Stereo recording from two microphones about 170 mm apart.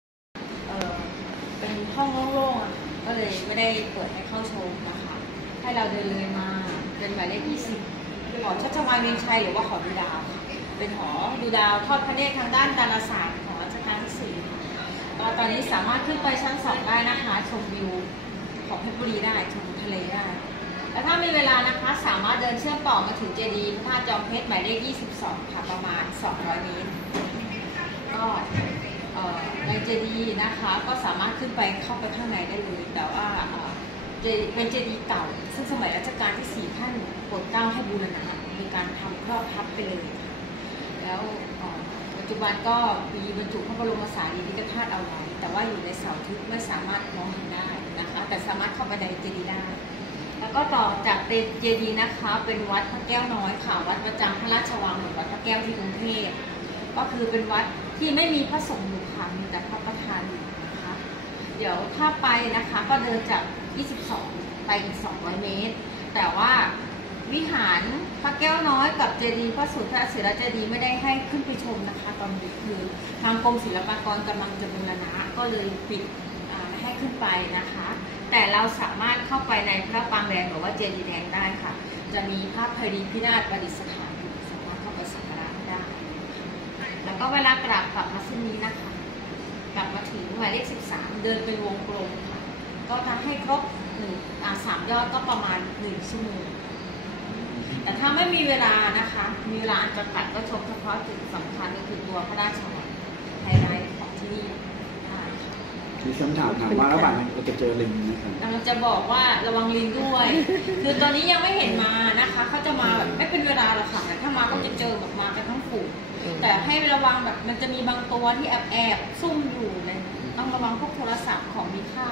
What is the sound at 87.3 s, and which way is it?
A woman's voice, 15° left (ahead or behind).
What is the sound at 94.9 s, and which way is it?
A woman's voice, 20° left (ahead or behind).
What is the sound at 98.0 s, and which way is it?
A woman's voice, 20° left (ahead or behind).